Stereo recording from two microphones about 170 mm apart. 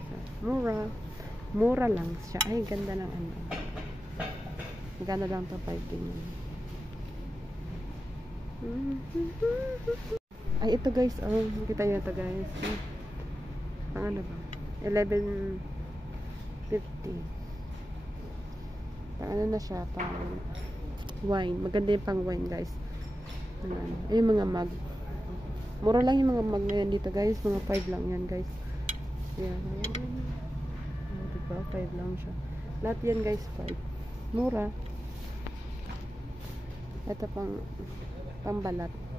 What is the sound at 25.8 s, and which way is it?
Speech, 25° right (ahead or behind).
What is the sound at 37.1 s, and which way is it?
Speech, 20° right (ahead or behind).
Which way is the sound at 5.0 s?
20° right (ahead or behind).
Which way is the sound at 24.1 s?
25° right (ahead or behind).